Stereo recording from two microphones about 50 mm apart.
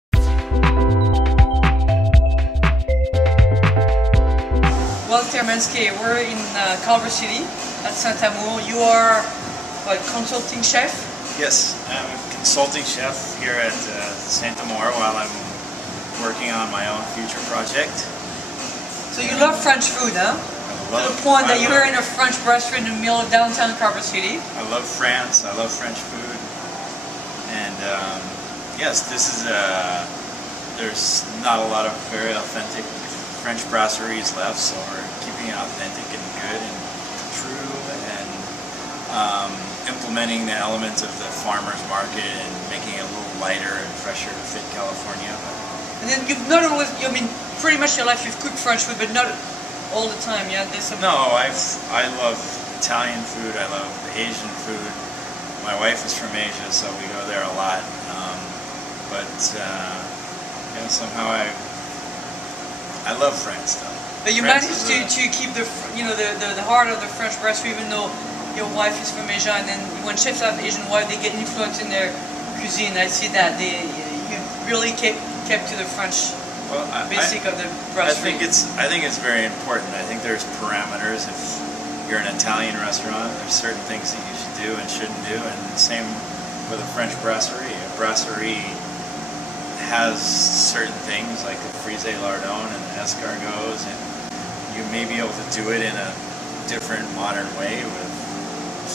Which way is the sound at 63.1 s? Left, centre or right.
Centre.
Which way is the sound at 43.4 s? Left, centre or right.
Centre.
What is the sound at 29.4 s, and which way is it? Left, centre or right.
Speech, centre.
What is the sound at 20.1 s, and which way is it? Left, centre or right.
Speech, centre.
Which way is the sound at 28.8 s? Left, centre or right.
Centre.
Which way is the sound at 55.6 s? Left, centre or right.
Centre.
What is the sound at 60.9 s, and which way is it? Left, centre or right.
Speech, centre.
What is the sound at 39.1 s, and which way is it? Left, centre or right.
Speech, centre.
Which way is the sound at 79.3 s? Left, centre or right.
Centre.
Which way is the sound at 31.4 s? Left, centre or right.
Centre.